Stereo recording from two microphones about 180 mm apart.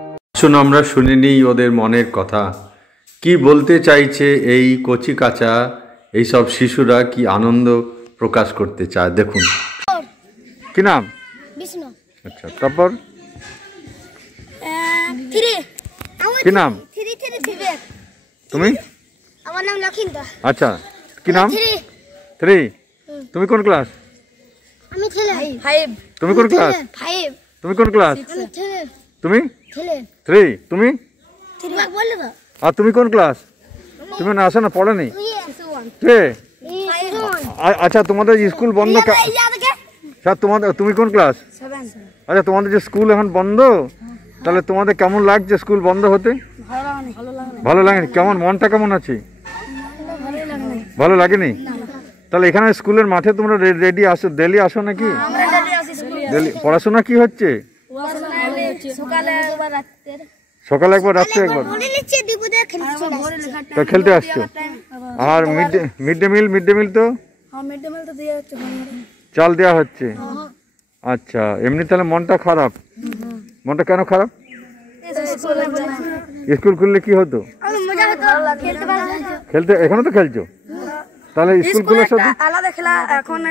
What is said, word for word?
আসুন আমরা শুনে নিই ওদের মনের কথা, কি বলতে চাইছে এই কচি কাঁচা এইসব শিশুরা, কি আনন্দ প্রকাশ করতে চায় দেখুন। কি নাম? বিষ্ণু। আচ্ছা, তারপর কি নাম? তুমি? আমার নাম লক্ষিন্দর। আচ্ছা, কি নাম? থ্রি। তুমি কোন ক্লাস? আমি ফাইভ। তুমি কোন ক্লাস? ফাইভ। তুমি কোন ক্লাস? তুমি থ্রি। তুমি? আর তুমি কোন ক্লাস? তুমি না আসো না, পড়েনি? আচ্ছা, তোমাদের স্কুল বন্ধ? স্যার তোমাদের, তুমি কোন ক্লাস? আচ্ছা, তোমাদের যে স্কুল এখন বন্ধ, তাহলে তোমাদের কেমন লাগছে স্কুল বন্ধ হতে? ভালো লাগেনি? কেমন মনটা কেমন আছে? ভালো লাগেনি? তাহলে এখানে স্কুলের মাঠে তোমরা রেডি আসো, ডেলি আসো নাকি? ডেলি পড়াশোনা কি হচ্ছে? সকালে একবার, রাত্রে একবার তা খেলতে আসছো। আর mid mid day meal mid day meal তো চাল দেওয়া হচ্ছে। আচ্ছা, এমনি তাহলে মনটা খারাপ? মনটা কেন খারাপ? স্কুল খুললে কি হতো? খেলতে, এখনো তো খেলছো? তাহলে স্কুল খুলে আলাদা খেলা এখন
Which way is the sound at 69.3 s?
Centre (ahead or behind).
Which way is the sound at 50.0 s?
5° left (ahead or behind).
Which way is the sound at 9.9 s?
5° left (ahead or behind).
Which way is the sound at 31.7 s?
75° right (ahead or behind).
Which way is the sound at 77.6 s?
55° left (ahead or behind).